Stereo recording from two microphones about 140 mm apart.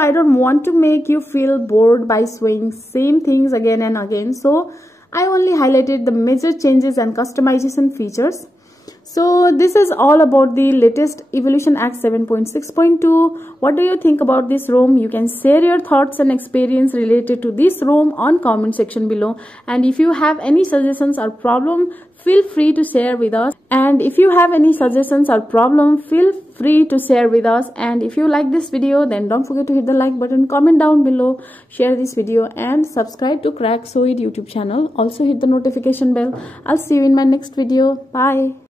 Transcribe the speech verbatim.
I don't want to make you feel bored by showing same things again and again. So I only highlighted the major changes and customization features. So this is all about the latest Evolution X seven point six point two. What do you think about this ROM? You can share your thoughts and experience related to this ROM on comment section below. And if you have any suggestions or problem, feel free to share with us. And if you have any suggestions or problem, feel free to share with us. And if you like this video, then don't forget to hit the like button, comment down below, share this video, and subscribe to Crack Sew It YouTube channel. Also hit the notification bell. I'll see you in my next video. Bye.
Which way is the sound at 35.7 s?
15° left (ahead or behind).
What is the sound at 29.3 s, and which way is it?
Speech, 20° left (ahead or behind).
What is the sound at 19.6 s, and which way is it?
A woman's voice, 5° left (ahead or behind).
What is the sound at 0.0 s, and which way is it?
A woman's voice, 15° left (ahead or behind).